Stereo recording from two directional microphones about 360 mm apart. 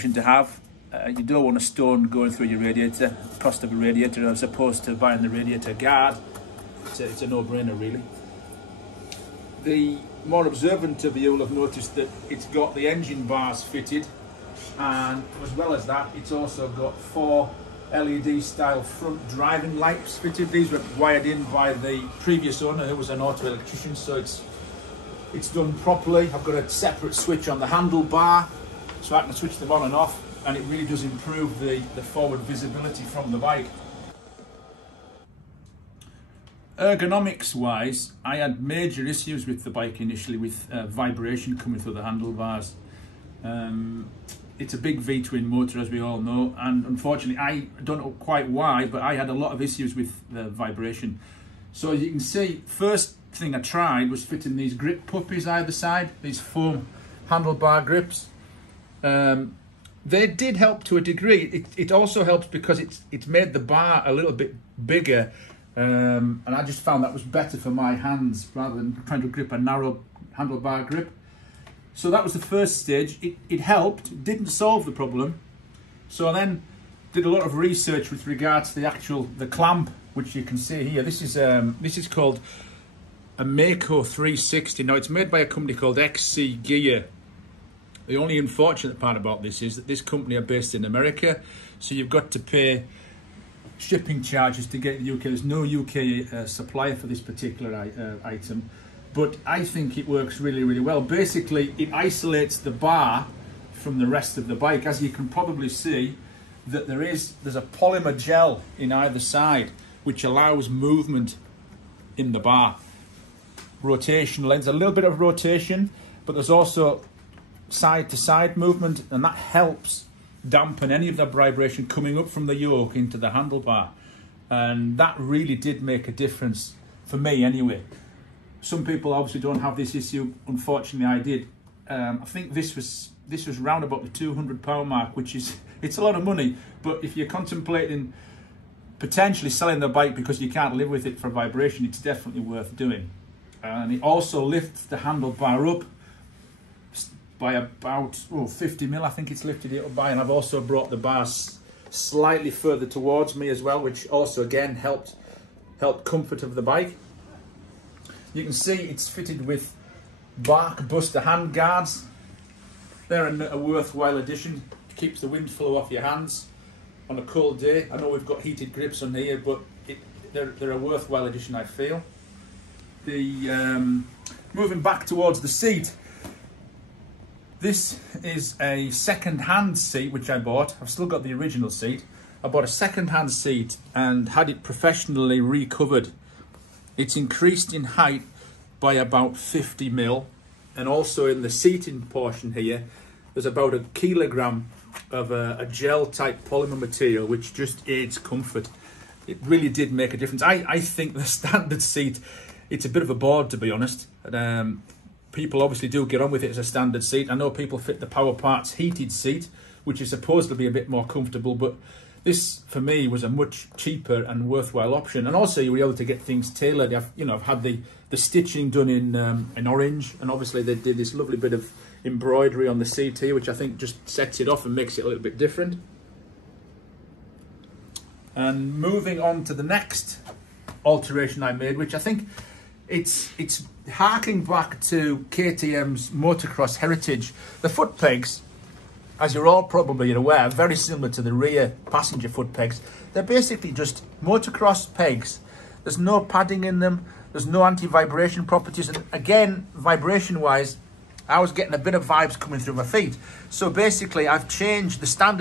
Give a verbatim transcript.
to have. Uh, you don't want a stone going through your radiator, cost of a radiator, as opposed to buying the radiator guard. It's a, it's a no-brainer, really. The more observant of you will have noticed that it's got the engine bars fitted, and as well as that, it's also got four L E D style front driving lights fitted. These were wired in by the previous owner, who was an auto electrician, so it's it's done properly. I've got a separate switch on the handlebar, so I can switch them on and off, and it really does improve the, the forward visibility from the bike. Ergonomics wise, I had major issues with the bike initially, with uh, vibration coming through the handlebars. Um, it's a big V-twin motor, as we all know, and unfortunately I don't know quite why, but I had a lot of issues with the vibration. So you can see, first thing I tried was fitting these grip puppies either side, these foam handlebar grips. Um, they did help to a degree. It, it also helps because it's, it's made the bar a little bit bigger, um, and I just found that was better for my hands rather than trying to grip a narrow handlebar grip. So that was the first stage. It, it helped, it didn't solve the problem. So I then did a lot of research with regards to the actual, the clamp, which you can see here. This is, um, this is called a Mako three sixty. Now it's made by a company called X C Gear. The only unfortunate part about this is that this company are based in America, so you've got to pay shipping charges to get to the U K. There's no U K uh, supplier for this particular uh, item, but I think it works really, really well. Basically, it isolates the bar from the rest of the bike. As you can probably see, that there is there's a polymer gel in either side, which allows movement in the bar. Rotational, there's a little bit of rotation, but there's also side to side movement, and that helps dampen any of the vibration coming up from the yoke into the handlebar, and that really did make a difference for me anyway. Some people obviously don't have this issue. Unfortunately, I did. um, I think this was this was round about the two hundred pound mark, which is, it's a lot of money, but if you're contemplating potentially selling the bike because you can't live with it for vibration, it's definitely worth doing. And it also lifts the handlebar up by about oh, fifty mil, I think it's lifted it up by, and I've also brought the bars slightly further towards me as well, which also again helped help comfort of the bike. You can see it's fitted with Bark Buster hand guards. They're a, a worthwhile addition. It keeps the wind flow off your hands on a cold day. I know we've got heated grips on here, but it, they're, they're a worthwhile addition, I feel. The um, moving back towards the seat, this is a second-hand seat which I bought. I've still got the original seat. I bought a second-hand seat and had it professionally recovered. It's increased in height by about fifty mil, and also in the seating portion here there's about a kilogram of a, a gel type polymer material which just aids comfort. It really did make a difference. I, I think the standard seat, it's a bit of a bore, to be honest. Um, people obviously do get on with it as a standard seat. I know people fit the Power Parts heated seat, which is supposed to be a bit more comfortable, but this for me was a much cheaper and worthwhile option. And also you were able to get things tailored. I've, you know, I've had the, the stitching done in, um, in orange, and obviously they did this lovely bit of embroidery on the seat here, which I think just sets it off and makes it a little bit different. And moving on to the next alteration I made, which I think it's it's harking back to K T M's motocross heritage. The foot pegs, as you're all probably aware, are very similar to the rear passenger foot pegs. They're basically just motocross pegs. There's no padding in them. There's no anti-vibration properties. And again, vibration-wise, I was getting a bit of vibes coming through my feet. So basically, I've changed the standard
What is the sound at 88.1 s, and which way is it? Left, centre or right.
Speech, centre.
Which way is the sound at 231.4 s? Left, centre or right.
Centre.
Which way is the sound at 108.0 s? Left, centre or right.
Centre.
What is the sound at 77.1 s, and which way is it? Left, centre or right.
Speech, centre.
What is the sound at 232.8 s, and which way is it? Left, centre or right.
A man's voice, centre.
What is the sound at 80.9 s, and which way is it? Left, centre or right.
Speech, centre.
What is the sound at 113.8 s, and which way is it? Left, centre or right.
Speech, centre.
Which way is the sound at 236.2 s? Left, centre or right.
Centre.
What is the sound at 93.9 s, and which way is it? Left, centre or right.
Speech, centre.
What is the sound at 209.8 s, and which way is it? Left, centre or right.
Speech, centre.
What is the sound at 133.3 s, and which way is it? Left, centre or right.
Speech, centre.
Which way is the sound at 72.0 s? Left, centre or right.
Centre.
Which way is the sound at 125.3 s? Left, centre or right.
Centre.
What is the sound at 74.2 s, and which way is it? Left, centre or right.
Speech, centre.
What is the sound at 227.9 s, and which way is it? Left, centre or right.
Speech, centre.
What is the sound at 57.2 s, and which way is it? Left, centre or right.
A man's voice, centre.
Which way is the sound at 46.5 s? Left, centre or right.
Centre.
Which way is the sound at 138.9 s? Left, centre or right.
Centre.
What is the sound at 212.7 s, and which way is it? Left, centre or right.
Speech, centre.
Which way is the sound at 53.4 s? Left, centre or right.
Centre.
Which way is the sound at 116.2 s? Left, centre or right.
Centre.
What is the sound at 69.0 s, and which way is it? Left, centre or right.
Speech, centre.